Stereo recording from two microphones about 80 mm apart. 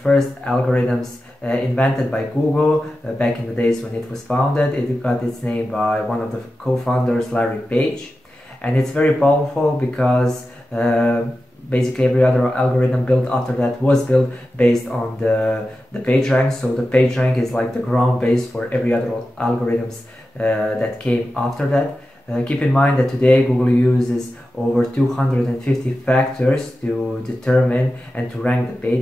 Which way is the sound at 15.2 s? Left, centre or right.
Centre.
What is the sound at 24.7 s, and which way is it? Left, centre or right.
Speech, centre.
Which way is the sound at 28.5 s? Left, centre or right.
Left.